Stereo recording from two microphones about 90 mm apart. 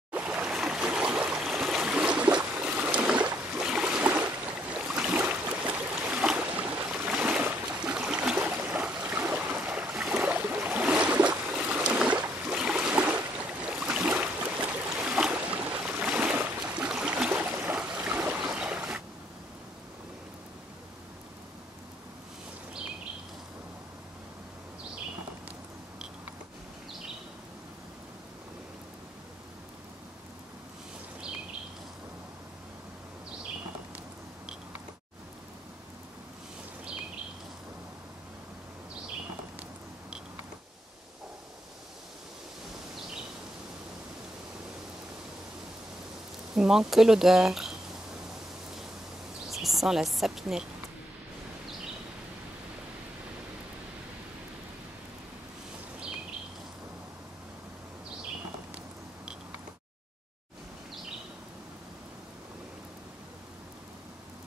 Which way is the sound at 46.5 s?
5° right (ahead or behind).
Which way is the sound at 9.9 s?
15° right (ahead or behind).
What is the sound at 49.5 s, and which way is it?
Speech, centre (ahead or behind).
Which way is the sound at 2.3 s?
15° right (ahead or behind).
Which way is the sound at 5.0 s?
20° right (ahead or behind).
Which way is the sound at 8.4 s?
20° right (ahead or behind).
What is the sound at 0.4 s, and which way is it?
Stream, 5° right (ahead or behind).